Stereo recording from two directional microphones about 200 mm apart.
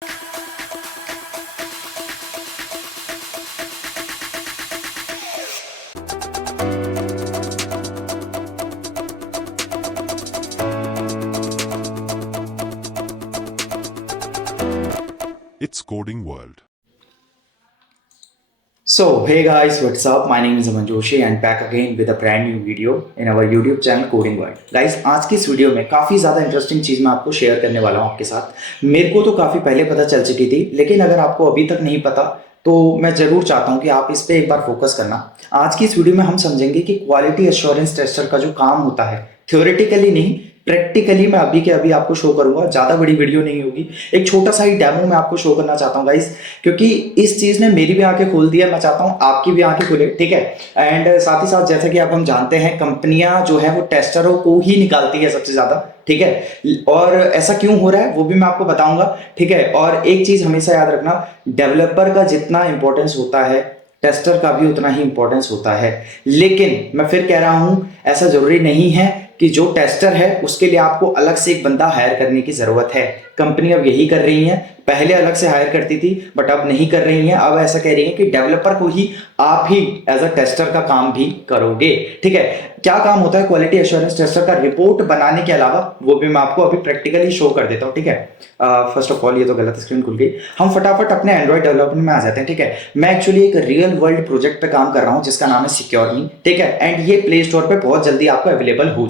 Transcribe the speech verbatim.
It's Coding World. So hey guys, what's up? My name is Aman Joshi and back again with a brand new video in our YouTube channel Coding World. Guys, आज की इस video में काफ़ी ज़्यादा interesting चीज़ मैं आपको share करने वाला हूँ आपके साथ। मेरे को तो काफ़ी पहले पता चल चुकी थी, लेकिन अगर आपको अभी तक नहीं पता तो मैं ज़रूर चाहता हूँ कि आप इस पर एक बार फोकस करना। आज की इस वीडियो में हम समझेंगे कि क्वालिटी एश्योरेंस टेस्टर का जो काम होता है, थ्योरेटिकली नहीं प्रैक्टिकली मैं अभी के अभी आपको शो करूंगा। ज़्यादा बड़ी वीडियो नहीं होगी, एक छोटा सा ही डेमो मैं आपको शो करना चाहता हूँ गाइस, क्योंकि इस चीज़ ने मेरी भी आंखें खोल दी है। मैं चाहता हूँ आपकी भी आंखें खुले, ठीक है। एंड साथ ही साथ जैसे कि आप हम जानते हैं, कंपनियां जो है वो टेस्टरों को ही निकालती है सबसे ज़्यादा, ठीक है। और ऐसा क्यों हो रहा है वो भी मैं आपको बताऊंगा, ठीक है। और एक चीज़ हमेशा याद रखना, डेवलपर का जितना इंपॉर्टेंस होता है टेस्टर का भी उतना ही इंपॉर्टेंस होता है। लेकिन मैं फिर कह रहा हूं, ऐसा जरूरी नहीं है कि जो टेस्टर है उसके लिए आपको अलग से एक बंदा हायर करने की जरूरत है। कंपनी अब यही कर रही है, पहले अलग से हायर करती थी बट अब नहीं कर रही है। अब ऐसा कह रही है कि डेवलपर को ही आप ही एज अ टेस्टर का काम भी करोगे, ठीक है। क्या काम होता है क्वालिटी एश्योरेंस टेस्टर का रिपोर्ट बनाने के अलावा, वो भी मैं आपको अभी प्रैक्टिकली शो कर देता हूँ, ठीक है। फर्स्ट ऑफ ऑल ये तो गलत स्क्रीन खुल गई। हम फटाफट अपने एंड्रॉइड डेवलपमेंट में आ जाते हैं, ठीक है। मैं एक्चुअली एक रियल वर्ल्ड प्रोजेक्ट पे काम कर रहा हूँ जिसका नाम है सिक्योरली, ठीक है। एंड ये प्ले स्टोर पे बहुत जल्दी आपको अवेलेबल हो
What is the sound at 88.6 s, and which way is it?
Speech, 40° right (ahead or behind).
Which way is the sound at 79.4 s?
40° right (ahead or behind).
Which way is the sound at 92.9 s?
40° right (ahead or behind).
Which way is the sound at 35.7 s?
40° right (ahead or behind).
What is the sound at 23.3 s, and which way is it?
Speech, 40° right (ahead or behind).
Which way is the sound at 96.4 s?
40° right (ahead or behind).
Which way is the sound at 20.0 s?
40° right (ahead or behind).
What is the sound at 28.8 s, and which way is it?
Speech, 35° right (ahead or behind).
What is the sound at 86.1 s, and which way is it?
Speech, centre (ahead or behind).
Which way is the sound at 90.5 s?
40° right (ahead or behind).